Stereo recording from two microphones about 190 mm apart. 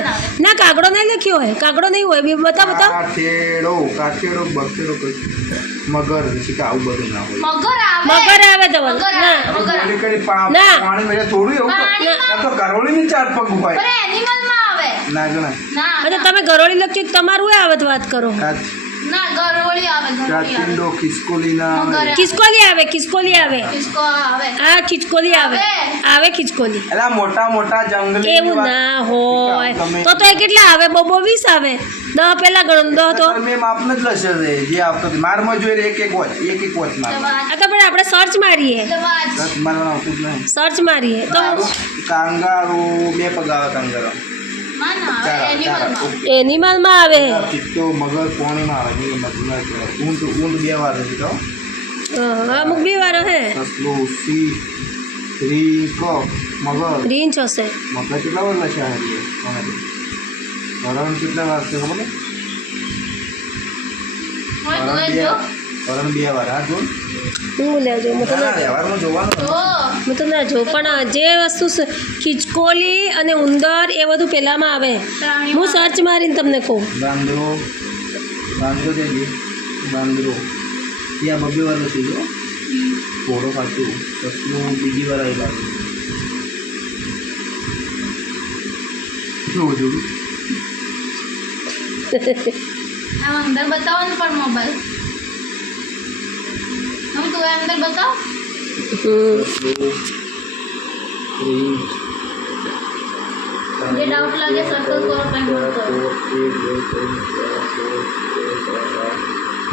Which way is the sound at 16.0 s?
40° right (ahead or behind).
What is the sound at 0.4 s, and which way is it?
A woman's voice, 45° right (ahead or behind).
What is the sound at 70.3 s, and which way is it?
A woman's voice, 25° right (ahead or behind).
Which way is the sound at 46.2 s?
25° right (ahead or behind).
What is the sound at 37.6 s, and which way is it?
A woman's voice, 40° right (ahead or behind).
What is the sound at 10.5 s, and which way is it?
A woman's voice, 35° right (ahead or behind).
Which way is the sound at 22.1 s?
40° right (ahead or behind).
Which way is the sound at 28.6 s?
25° right (ahead or behind).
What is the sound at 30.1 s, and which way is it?
A woman's voice, 40° right (ahead or behind).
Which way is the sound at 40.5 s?
40° right (ahead or behind).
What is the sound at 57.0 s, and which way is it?
A woman's voice, 40° right (ahead or behind).